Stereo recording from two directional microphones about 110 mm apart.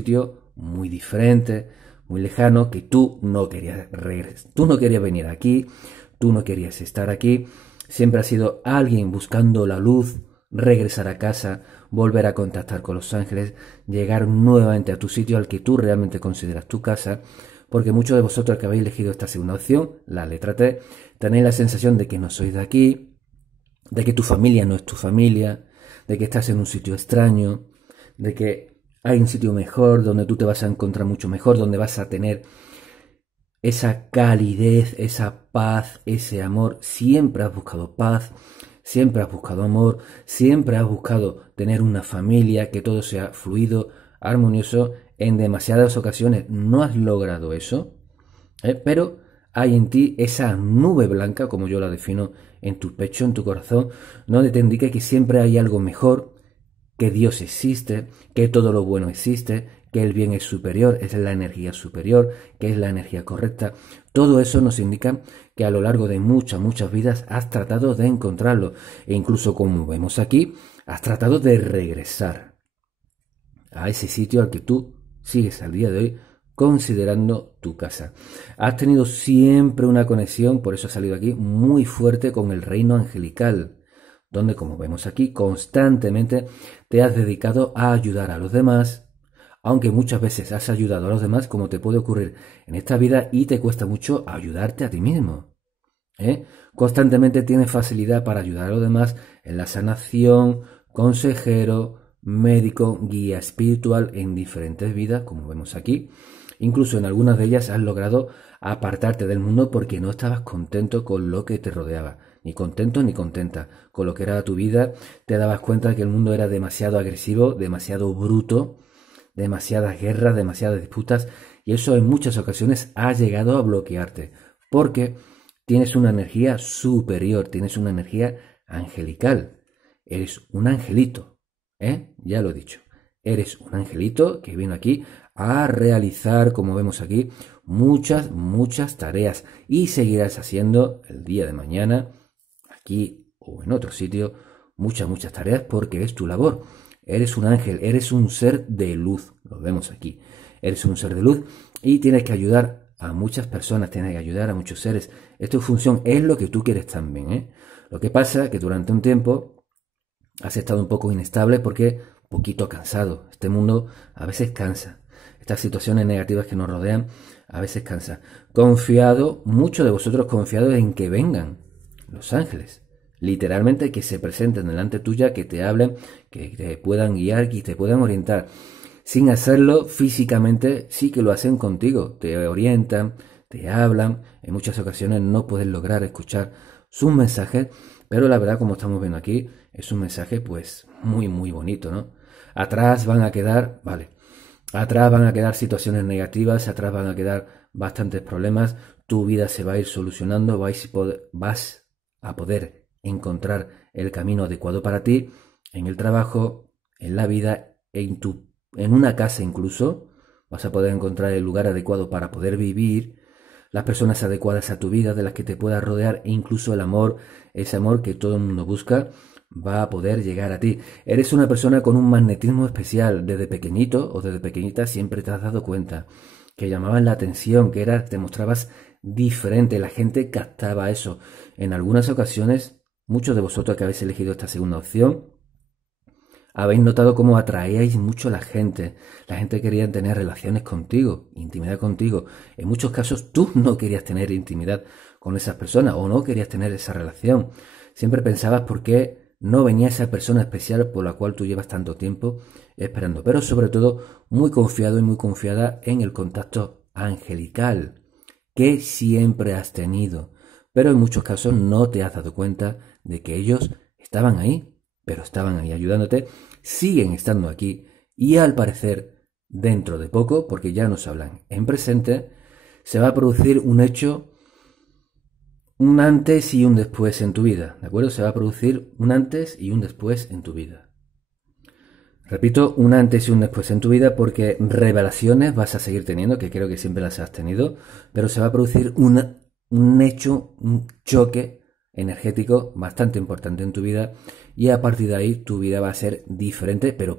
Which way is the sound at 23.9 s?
30° right (ahead or behind).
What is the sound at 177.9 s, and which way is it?
Speech, 20° right (ahead or behind).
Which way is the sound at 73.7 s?
25° right (ahead or behind).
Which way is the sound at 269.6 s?
20° right (ahead or behind).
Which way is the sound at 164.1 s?
Centre (ahead or behind).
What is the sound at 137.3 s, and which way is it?
Speech, 40° right (ahead or behind).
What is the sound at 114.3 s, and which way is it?
Speech, centre (ahead or behind).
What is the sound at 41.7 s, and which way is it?
Speech, centre (ahead or behind).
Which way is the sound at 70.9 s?
25° right (ahead or behind).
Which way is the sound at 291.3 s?
25° right (ahead or behind).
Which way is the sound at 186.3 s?
25° right (ahead or behind).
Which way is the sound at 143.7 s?
5° right (ahead or behind).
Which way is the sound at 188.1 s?
15° right (ahead or behind).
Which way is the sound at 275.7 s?
Centre (ahead or behind).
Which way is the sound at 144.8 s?
20° right (ahead or behind).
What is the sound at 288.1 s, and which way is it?
Speech, 30° right (ahead or behind).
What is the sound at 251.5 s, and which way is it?
Speech, 25° right (ahead or behind).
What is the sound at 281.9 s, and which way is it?
Speech, 15° right (ahead or behind).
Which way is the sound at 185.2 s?
40° right (ahead or behind).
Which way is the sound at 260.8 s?
35° right (ahead or behind).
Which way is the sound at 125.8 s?
10° left (ahead or behind).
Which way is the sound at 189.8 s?
5° left (ahead or behind).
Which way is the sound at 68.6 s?
20° right (ahead or behind).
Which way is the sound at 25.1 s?
35° right (ahead or behind).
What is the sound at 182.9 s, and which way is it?
Speech, 15° right (ahead or behind).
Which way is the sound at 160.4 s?
20° right (ahead or behind).